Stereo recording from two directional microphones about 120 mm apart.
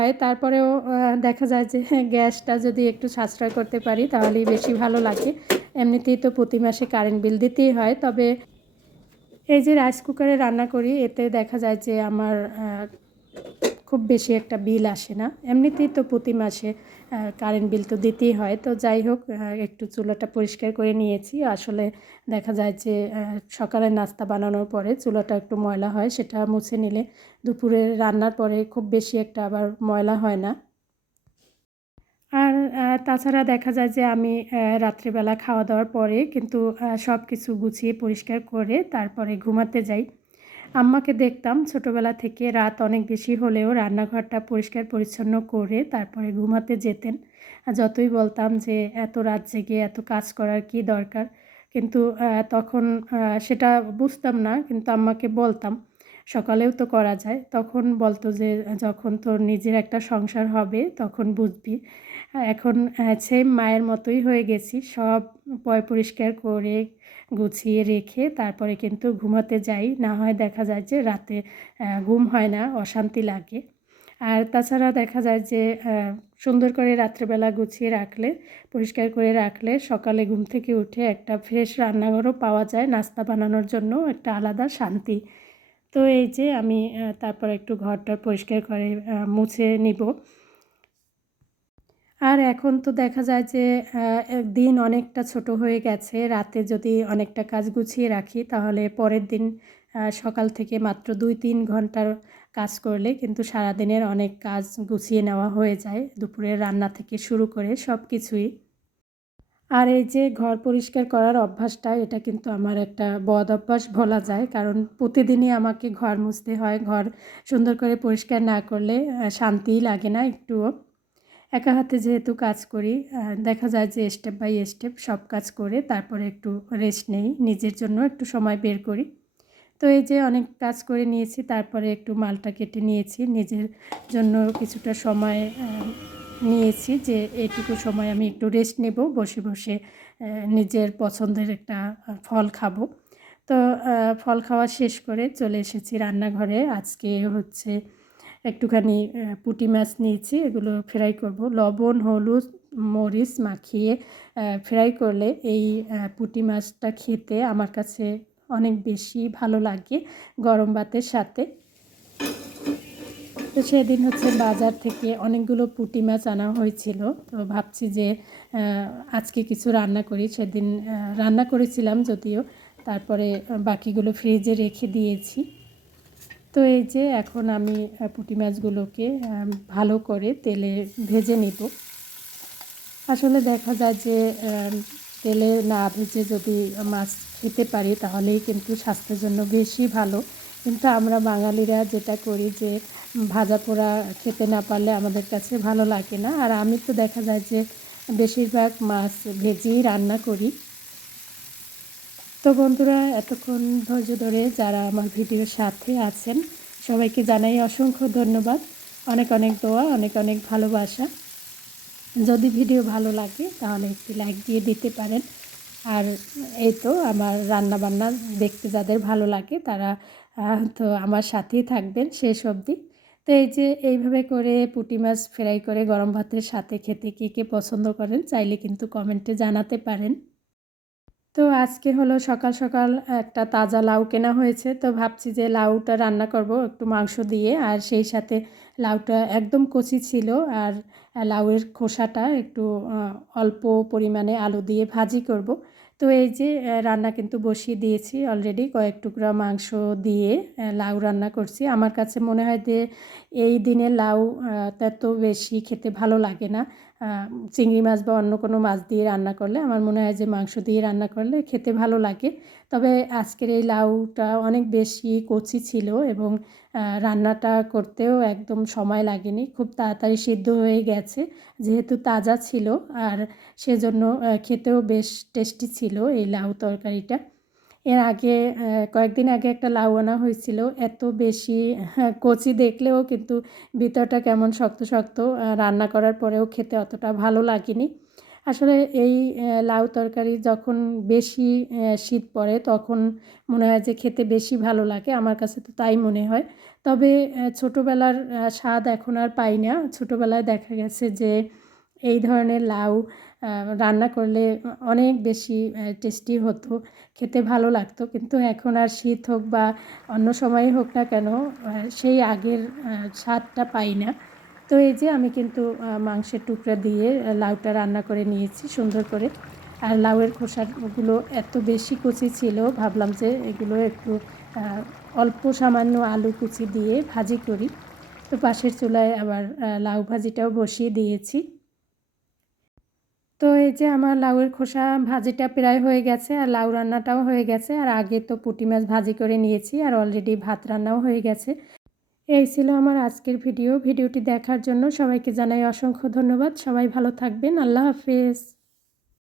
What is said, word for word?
তারপরেও দেখা যায় যে গ্যাসটা যদি একটু সাশ্রয় করতে পারি তাহলেই বেশি ভালো লাগে। এমনিতেই তো প্রতি মাসে কারেন্ট বিল দিতেই হয়। তবে এই যে রাইস কুকারে রান্না করি এতে দেখা যায় যে আমার খুব বেশি একটা বিল আসে না। এমনিতেই তো প্রতি মাসে কারেন্ট বিল তো দিতেই হয়। তো যাই হোক, একটু চুলাটা পরিষ্কার করে নিয়েছি। আসলে দেখা যায় যে সকালে নাস্তা বানানোর পরে চুলাটা একটু ময়লা হয়, সেটা মুছে নিলে দুপুরে রান্নার পরে খুব বেশি একটা আবার ময়লা হয় না। আর তাছাড়া দেখা যায় যে আমি রাত্রিবেলা খাওয়া দাওয়ার পরে কিন্তু সব কিছু গুছিয়ে পরিষ্কার করে তারপরে ঘুমাতে যাই। আম্মাকে দেখতাম ছোটোবেলা থেকে রাত অনেক বেশি হলেও রান্নাঘরটা পরিষ্কার পরিচ্ছন্ন করে তারপরে ঘুমাতে যেতেন। যতই বলতাম যে এত রাত জেগে এত কাজ করার কি দরকার, কিন্তু তখন সেটা বুঝতাম না। কিন্তু আম্মাকে বলতাম সকালেও তো করা যায়। তখন বলতো যে যখন তোর নিজের একটা সংসার হবে তখন বুঝবি। এখন সেম মায়ের মতোই হয়ে গেছি, সব পয় পরিষ্কার করে গুছিয়ে রেখে তারপরে কিন্তু ঘুমাতে যাই। না হয় দেখা যায় যে রাতে ঘুম হয় না, অশান্তি লাগে। আর তাছাড়া দেখা যায় যে সুন্দর করে রাত্রেবেলা গুছিয়ে রাখলে, পরিষ্কার করে রাখলে সকালে ঘুম থেকে উঠে একটা ফ্রেশ রান্নাঘরও পাওয়া যায়। নাস্তা বানানোর জন্য একটা আলাদা শান্তি। তো এই যে আমি তারপর একটু ঘরটা পরিষ্কার করে মুছে নিব। আর এখন তো দেখা যায় যে দিন অনেকটা ছোট হয়ে গেছে। রাতে যদি অনেকটা কাজ গুছিয়ে রাখি তাহলে পরের দিন সকাল থেকে মাত্র দুই তিন ঘন্টার কাজ করলে কিন্তু সারাদিনের অনেক কাজ গুছিয়ে নেওয়া হয়ে যায়, দুপুরের রান্না থেকে শুরু করে সব কিছুই। আর এই যে ঘর পরিষ্কার করার অভ্যাসটা, এটা কিন্তু আমার একটা বদ অভ্যাস বলা যায়। কারণ প্রতিদিনই আমাকে ঘর মুছতে হয়। ঘর সুন্দর করে পরিষ্কার না করলে শান্তিই লাগে না একটুও। একা হাতে যেহেতু কাজ করি, দেখা যায় যে স্টেপ বাই স্টেপ সব কাজ করে তারপরে একটু রেস্ট নেই, নিজের জন্য একটু সময় বের করি। তো এই যে অনেক কাজ করে নিয়েছি, তারপরে একটু মালটা কেটে নিয়েছি, নিজের জন্য কিছুটা সময় নিয়েছি যে এইটুকু সময় আমি একটু রেস্ট নেব, বসে বসে নিজের পছন্দের একটা ফল খাবো। তো ফল খাওয়া শেষ করে চলে এসেছি রান্নাঘরে। আজকে হচ্ছে একটুখানি পুঁটি মাছ নিয়েছি, এগুলো ফ্রাই করব। লবণ হলুদ মরিচ মাখিয়ে ফ্রাই করলে এই পুঁটি মাছটা খেতে আমার কাছে অনেক বেশি ভালো লাগে গরম ভাতের সাথে। তো সেদিন হচ্ছে বাজার থেকে অনেকগুলো পুঁটি মাছ আনা হয়েছিল। তো ভাবছি যে আজকে কিছু রান্না করি। সেদিন রান্না করেছিলাম যদিও, তারপরে বাকিগুলো ফ্রিজে রেখে দিয়েছি। তো এই যে এখন আমি পুঁটি মাছগুলোকে ভালো করে তেলে ভেজে নিব। আসলে দেখা যায় যে তেলে না ভেজে যদি মাছ খেতে পারি তাহলেই কিন্তু স্বাস্থ্যের জন্য বেশি ভালো। কিন্তু আমরা বাঙালিরা যেটা করি যে ভাজা পোড়া খেতে না পারলে আমাদের কাছে ভালো লাগে না। আর আমি তো দেখা যায় যে বেশিরভাগ মাছ ভেজেই রান্না করি। তো বন্ধুরা, এতক্ষণ ধৈর্য ধরে যারা আমার ভিডিওর সাথে আছেন সবাইকে জানাই অসংখ্য ধন্যবাদ, অনেক অনেক দোয়া, অনেক অনেক ভালোবাসা। যদি ভিডিও ভালো লাগে তাহলে একটি লাইক দিয়ে দিতে পারেন। আর এই তো আমার রান্না বান্না দেখতে যাদের ভালো লাগে তারা তো আমার সাথেই থাকবেন শেষ অবধি। তো এই যে এইভাবে করে পুঁটি মাছ ফ্রাই করে গরম ভাতের সাথে খেতে কে কে পছন্দ করেন চাইলে কিন্তু কমেন্টে জানাতে পারেন। তো আজকে হলো সকাল সকাল একটা তাজা লাউ কেনা হয়েছে, তো ভাবছি যে লাউটা রান্না করব একটু মাংস দিয়ে। আর সেই সাথে লাউটা একদম কচি ছিল আর লাউয়ের খোসাটা একটু অল্প পরিমাণে আলু দিয়ে ভাজি করব। তো এই যে রান্না কিন্তু বসিয়ে দিয়েছি অলরেডি, কয়েক টুকরা মাংস দিয়ে লাউ রান্না করছি। আমার কাছে মনে হয় যে এই দিনে লাউ তত বেশি খেতে ভালো লাগে না, চিংড়ি মাছ বা অন্য কোনো মাছ দিয়ে রান্না করলে আমার মনে হয় যে মাংস দিয়ে রান্না করলে খেতে ভালো লাগে। তবে আজকের এই লাউটা অনেক বেশি কচি ছিল এবং রান্নাটা করতেও একদম সময় লাগেনি, খুব তাড়াতাড়ি সিদ্ধ হয়ে গেছে যেহেতু তাজা ছিল। আর সেজন্য খেতেও বেশ টেস্টি ছিল এই লাউ তরকারিটা। এর আগে কয়েকদিন আগে একটা লাউ আনা হয়েছিল, এত বেশি কচি দেখলেও কিন্তু ভিতরটা কেমন শক্ত শক্ত, রান্না করার পরেও খেতে অতটা ভালো লাগেনি। আসলে এই লাউ তরকারি যখন বেশি শীত পড়ে তখন মনে হয় যে খেতে বেশি ভালো লাগে, আমার কাছে তো তাই মনে হয়। তবে ছোটোবেলার স্বাদ এখন আর পাই না। ছোটোবেলায় দেখা গেছে যে এই ধরনের লাউ রান্না করলে অনেক বেশি টেস্টি হতো, খেতে ভালো লাগতো। কিন্তু এখন আর শীত হোক বা অন্য সময় হোক না কেন সেই আগের স্বাদটা পাই না। তো এই যে আমি কিন্তু মাংসের টুকরা দিয়ে লাউটা রান্না করে নিয়েছি সুন্দর করে। আর লাউয়ের খোসাগুলো এত বেশি কুচি ছিল, ভাবলাম যে এগুলো একটু অল্প সামান্য আলু কুচি দিয়ে ভাজি করি। তো পাশের চুলায় আবার লাউ ভাজিটাও বসিয়ে দিয়েছি। তো এই যে আমার লাউয়ের খোসা ভাজিটা প্রায় হয়ে গেছে আর লাউ রান্নাটাও হয়ে গেছে। আর আগে তো পুঁটি মাছ ভাজি করে নিয়েছি আর অলরেডি ভাত রান্নাও হয়ে গেছে। এই ছিল আমার আজকের ভিডিও। ভিডিওটি দেখার জন্য সবাইকে জানাই অসংখ্য ধন্যবাদ। সবাই ভালো থাকবেন। আল্লাহ হাফেজ।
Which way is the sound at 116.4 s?
30° right (ahead or behind).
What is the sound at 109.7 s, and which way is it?
A woman's voice, 25° right (ahead or behind).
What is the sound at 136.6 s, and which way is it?
A woman's voice, 25° right (ahead or behind).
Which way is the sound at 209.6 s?
40° right (ahead or behind).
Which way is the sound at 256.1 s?
35° right (ahead or behind).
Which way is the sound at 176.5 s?
35° right (ahead or behind).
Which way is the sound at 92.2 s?
30° right (ahead or behind).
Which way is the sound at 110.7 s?
35° right (ahead or behind).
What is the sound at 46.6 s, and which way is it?
A woman's voice, 35° right (ahead or behind).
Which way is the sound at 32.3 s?
25° right (ahead or behind).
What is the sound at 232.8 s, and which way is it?
A woman's voice, 35° right (ahead or behind).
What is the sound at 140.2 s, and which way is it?
A woman's voice, 25° right (ahead or behind).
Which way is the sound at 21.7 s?
30° right (ahead or behind).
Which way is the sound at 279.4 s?
35° right (ahead or behind).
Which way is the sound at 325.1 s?
35° right (ahead or behind).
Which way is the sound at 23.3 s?
30° right (ahead or behind).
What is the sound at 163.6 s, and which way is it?
A woman's voice, 40° right (ahead or behind).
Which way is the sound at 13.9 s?
35° right (ahead or behind).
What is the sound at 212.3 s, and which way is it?
A woman's voice, 50° right (ahead or behind).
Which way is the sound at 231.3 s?
35° right (ahead or behind).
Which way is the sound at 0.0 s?
45° right (ahead or behind).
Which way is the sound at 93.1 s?
30° right (ahead or behind).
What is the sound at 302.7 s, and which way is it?
A woman's voice, 35° right (ahead or behind).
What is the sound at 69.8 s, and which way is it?
A woman's voice, 30° right (ahead or behind).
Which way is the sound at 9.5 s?
25° right (ahead or behind).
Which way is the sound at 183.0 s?
40° right (ahead or behind).